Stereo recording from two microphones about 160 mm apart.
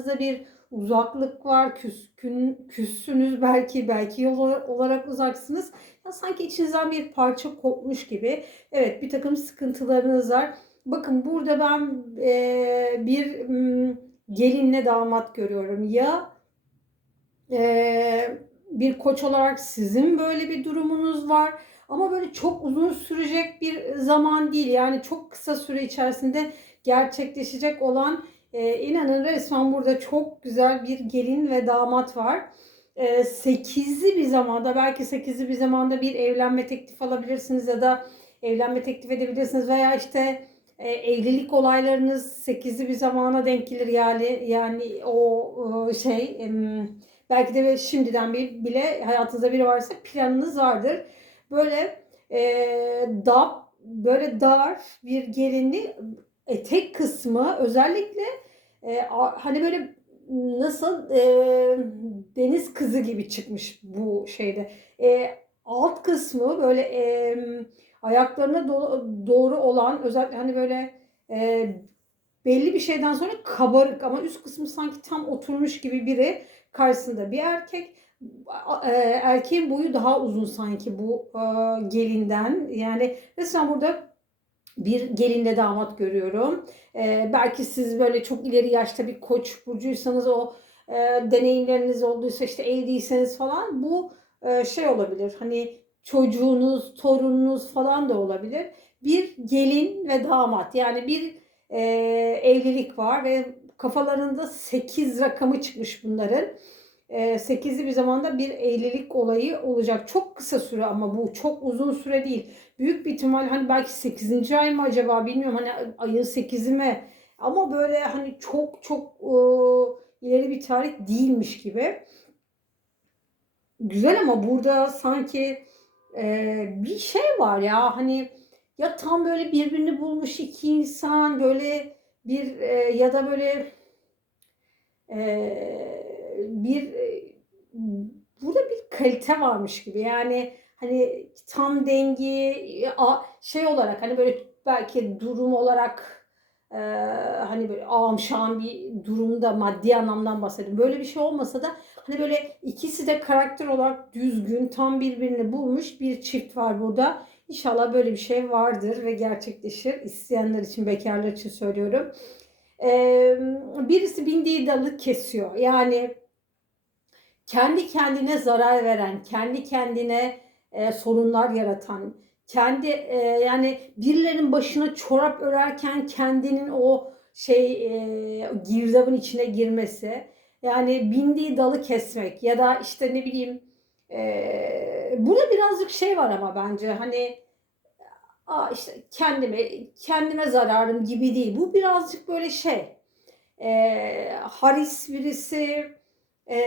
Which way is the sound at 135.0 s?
40° right (ahead or behind).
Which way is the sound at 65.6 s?
50° right (ahead or behind).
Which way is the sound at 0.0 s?
40° right (ahead or behind).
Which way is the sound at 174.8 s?
40° right (ahead or behind).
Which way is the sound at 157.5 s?
40° right (ahead or behind).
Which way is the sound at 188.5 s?
45° right (ahead or behind).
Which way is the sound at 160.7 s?
45° right (ahead or behind).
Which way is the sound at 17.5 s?
45° right (ahead or behind).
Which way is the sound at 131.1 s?
45° right (ahead or behind).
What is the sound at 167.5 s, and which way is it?
A woman's voice, 45° right (ahead or behind).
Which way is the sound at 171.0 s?
40° right (ahead or behind).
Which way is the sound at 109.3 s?
45° right (ahead or behind).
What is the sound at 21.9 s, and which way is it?
A woman's voice, 40° right (ahead or behind).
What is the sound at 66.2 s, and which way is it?
A woman's voice, 45° right (ahead or behind).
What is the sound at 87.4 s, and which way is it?
A woman's voice, 45° right (ahead or behind).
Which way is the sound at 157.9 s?
40° right (ahead or behind).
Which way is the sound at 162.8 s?
40° right (ahead or behind).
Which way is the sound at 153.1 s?
45° right (ahead or behind).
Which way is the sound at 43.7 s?
45° right (ahead or behind).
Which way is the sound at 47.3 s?
45° right (ahead or behind).